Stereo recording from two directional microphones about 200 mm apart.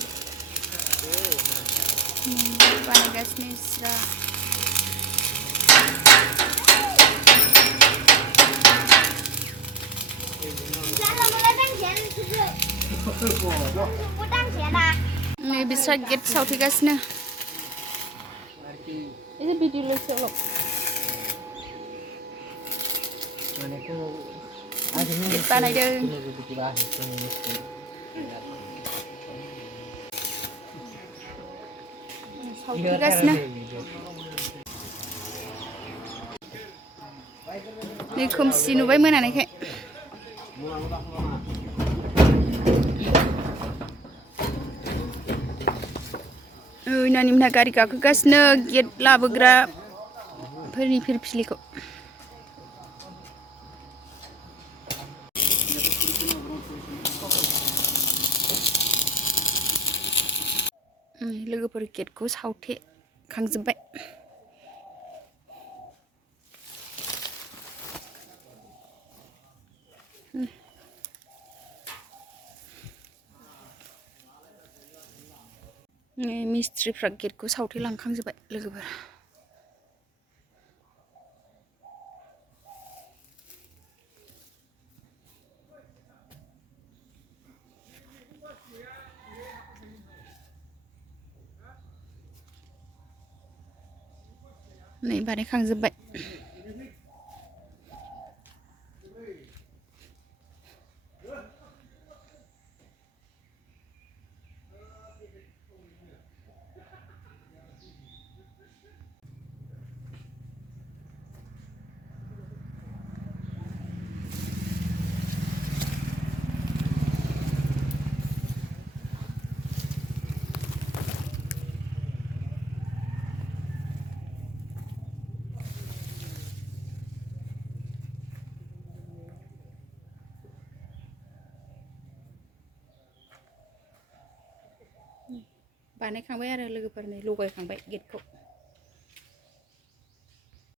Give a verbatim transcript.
Pakai gas misra. Ini bisa get sauti gasnya. Ini video lu selok. Pakai dia. Sauti gasnya. Ini kumsi nubai mana nih kayak? Oh, nani mana gari kaku gasnya get labogra perni firpsli kok. Logo pergi ku sauti kang jembat. Mistri pergi ku sauti langkang jembat logo ber. Này bà này khang dập bệnh. Bà này khang bay ra lừa bà này lùi khang bay get kok.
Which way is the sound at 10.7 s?
5° left (ahead or behind).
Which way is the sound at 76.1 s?
10° left (ahead or behind).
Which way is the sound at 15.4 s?
5° right (ahead or behind).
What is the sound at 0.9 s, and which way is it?
Vehicle, 15° left (ahead or behind).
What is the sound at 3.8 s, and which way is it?
Crumpling, 10° left (ahead or behind).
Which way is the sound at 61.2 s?
Centre (ahead or behind).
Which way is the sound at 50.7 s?
5° left (ahead or behind).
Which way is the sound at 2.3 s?
35° left (ahead or behind).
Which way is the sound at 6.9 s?
40° left (ahead or behind).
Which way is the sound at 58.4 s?
55° left (ahead or behind).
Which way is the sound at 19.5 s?
30° right (ahead or behind).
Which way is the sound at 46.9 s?
10° left (ahead or behind).